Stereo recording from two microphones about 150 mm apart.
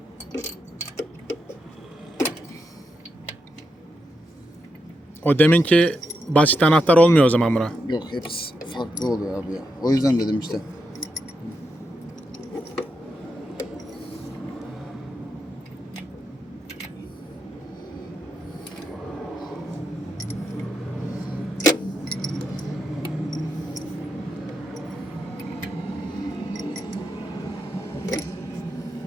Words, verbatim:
O deminki basit anahtar olmuyor o zaman buna. Yok, hepsi farklı oluyor abi ya. O yüzden dedim işte.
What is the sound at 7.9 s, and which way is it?
A man's voice, 30° left (ahead or behind).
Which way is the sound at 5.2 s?
10° left (ahead or behind).